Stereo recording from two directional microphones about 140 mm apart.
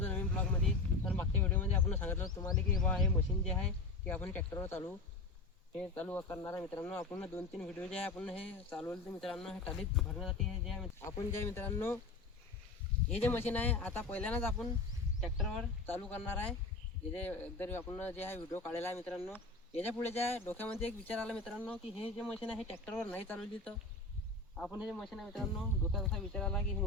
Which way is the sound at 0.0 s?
10° left (ahead or behind).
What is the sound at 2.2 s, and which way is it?
Speech, 30° left (ahead or behind).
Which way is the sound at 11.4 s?
15° left (ahead or behind).